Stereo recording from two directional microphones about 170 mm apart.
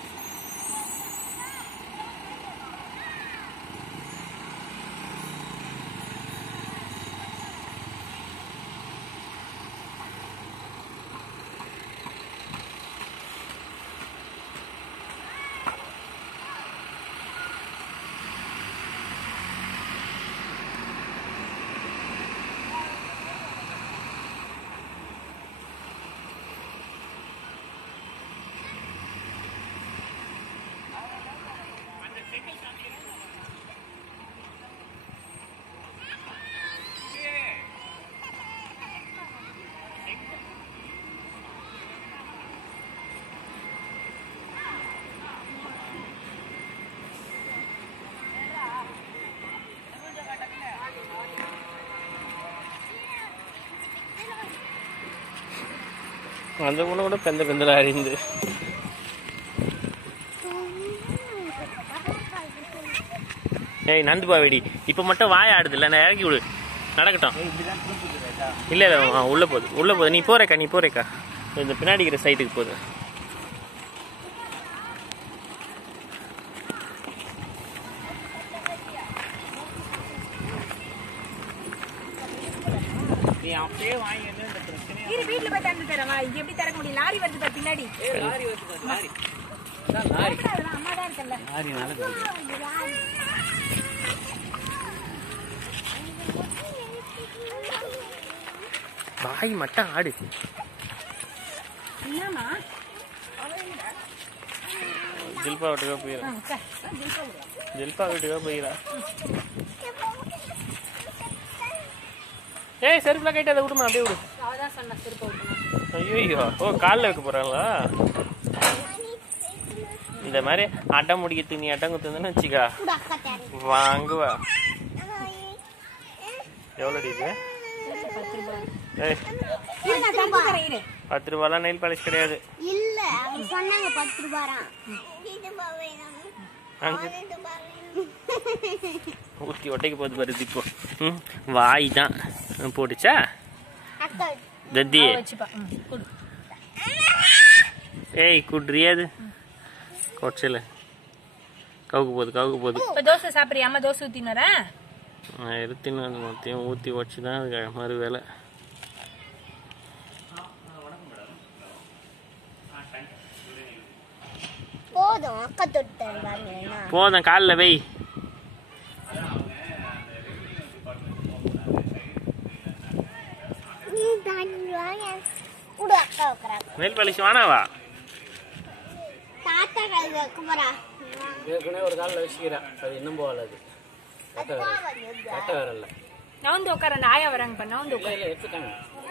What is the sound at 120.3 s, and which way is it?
Speech, 5° left (ahead or behind).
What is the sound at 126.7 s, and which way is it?
Speech, 5° left (ahead or behind).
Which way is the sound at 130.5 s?
20° left (ahead or behind).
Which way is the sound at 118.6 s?
Centre (ahead or behind).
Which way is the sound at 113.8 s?
10° left (ahead or behind).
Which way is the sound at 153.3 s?
30° left (ahead or behind).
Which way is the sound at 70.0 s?
10° left (ahead or behind).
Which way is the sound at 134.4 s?
10° right (ahead or behind).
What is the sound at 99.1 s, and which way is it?
Speech, 15° left (ahead or behind).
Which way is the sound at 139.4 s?
5° left (ahead or behind).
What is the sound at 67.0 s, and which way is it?
Speech, 35° left (ahead or behind).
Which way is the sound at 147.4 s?
10° left (ahead or behind).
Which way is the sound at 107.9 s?
Centre (ahead or behind).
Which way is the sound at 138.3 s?
15° right (ahead or behind).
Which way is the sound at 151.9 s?
Centre (ahead or behind).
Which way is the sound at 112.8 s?
Centre (ahead or behind).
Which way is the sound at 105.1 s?
5° right (ahead or behind).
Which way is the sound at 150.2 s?
5° left (ahead or behind).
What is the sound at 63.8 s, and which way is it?
Speech, 15° left (ahead or behind).